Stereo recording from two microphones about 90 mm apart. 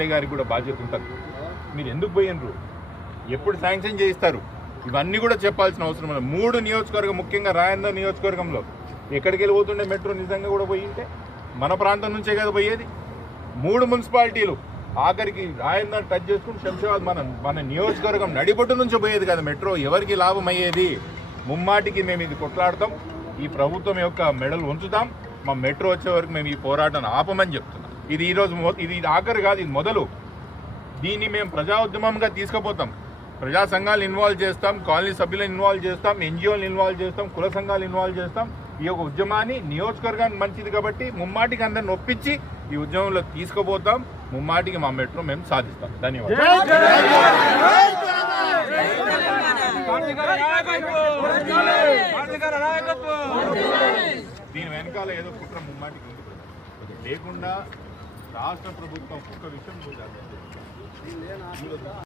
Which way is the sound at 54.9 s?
25° left (ahead or behind).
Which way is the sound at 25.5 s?
30° right (ahead or behind).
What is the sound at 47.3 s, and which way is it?
Speech, 40° left (ahead or behind).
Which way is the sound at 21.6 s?
30° right (ahead or behind).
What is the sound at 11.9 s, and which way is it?
Speech, 25° right (ahead or behind).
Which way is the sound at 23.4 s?
15° right (ahead or behind).